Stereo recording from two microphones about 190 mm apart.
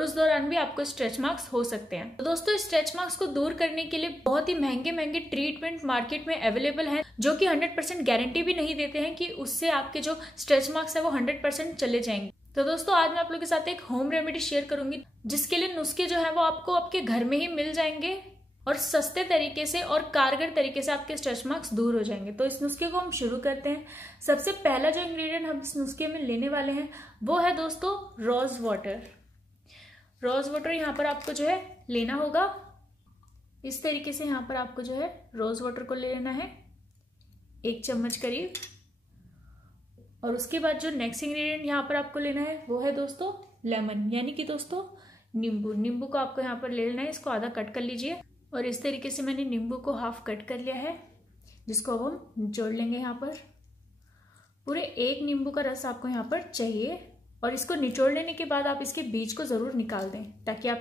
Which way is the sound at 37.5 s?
15° left (ahead or behind).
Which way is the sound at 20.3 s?
Centre (ahead or behind).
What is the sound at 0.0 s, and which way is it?
A woman's voice, centre (ahead or behind).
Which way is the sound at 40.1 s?
20° right (ahead or behind).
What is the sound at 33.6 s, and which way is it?
A woman's voice, 20° left (ahead or behind).